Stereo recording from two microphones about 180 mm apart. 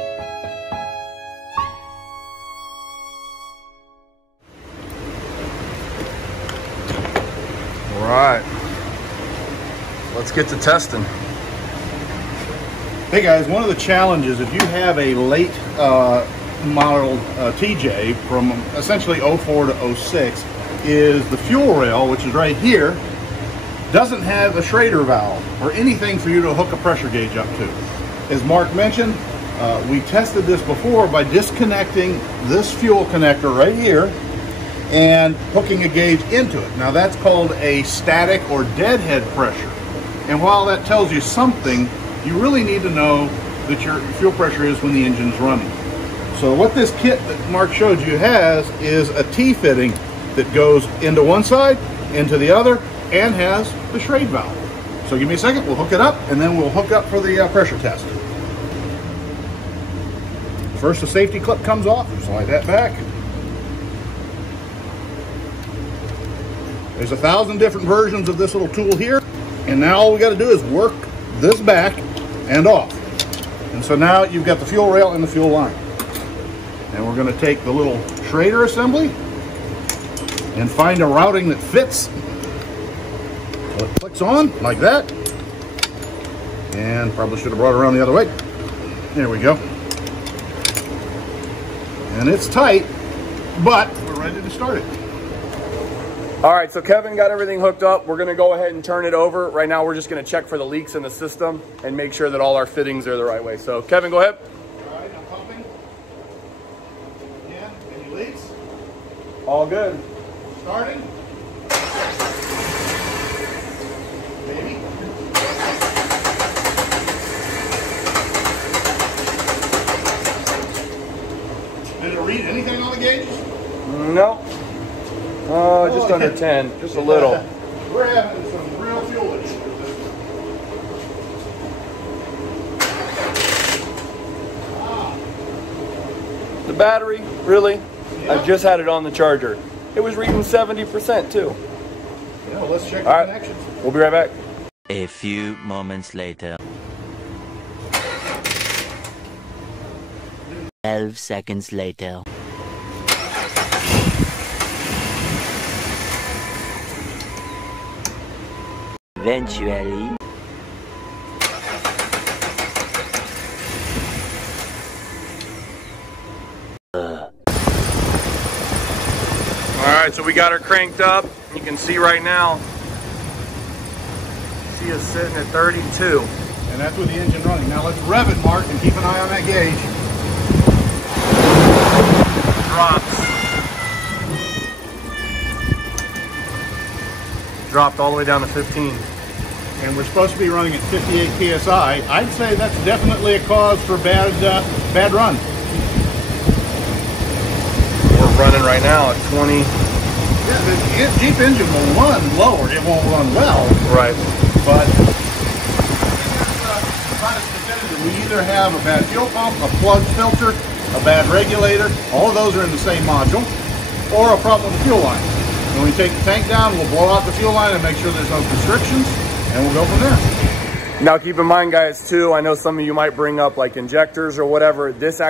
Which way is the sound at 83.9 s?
Centre (ahead or behind).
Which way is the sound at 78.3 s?
Centre (ahead or behind).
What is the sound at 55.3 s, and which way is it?
Speech, centre (ahead or behind).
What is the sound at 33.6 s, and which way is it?
Speech, 35° right (ahead or behind).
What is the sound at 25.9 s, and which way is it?
Speech, centre (ahead or behind).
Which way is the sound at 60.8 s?
5° right (ahead or behind).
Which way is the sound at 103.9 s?
5° right (ahead or behind).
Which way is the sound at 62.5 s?
Centre (ahead or behind).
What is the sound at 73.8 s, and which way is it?
Speech, centre (ahead or behind).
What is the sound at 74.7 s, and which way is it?
A man's voice, 25° right (ahead or behind).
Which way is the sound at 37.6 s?
Centre (ahead or behind).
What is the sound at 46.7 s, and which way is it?
Speech, 35° left (ahead or behind).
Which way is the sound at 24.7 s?
20° right (ahead or behind).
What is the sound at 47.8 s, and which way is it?
Speech, 5° left (ahead or behind).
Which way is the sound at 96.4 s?
15° right (ahead or behind).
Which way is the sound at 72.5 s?
Centre (ahead or behind).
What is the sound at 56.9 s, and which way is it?
Speech, 20° right (ahead or behind).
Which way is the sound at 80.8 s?
Centre (ahead or behind).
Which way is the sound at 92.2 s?
Centre (ahead or behind).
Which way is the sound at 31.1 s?
5° left (ahead or behind).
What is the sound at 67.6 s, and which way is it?
Speech, centre (ahead or behind).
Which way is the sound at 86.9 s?
Centre (ahead or behind).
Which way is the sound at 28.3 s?
15° left (ahead or behind).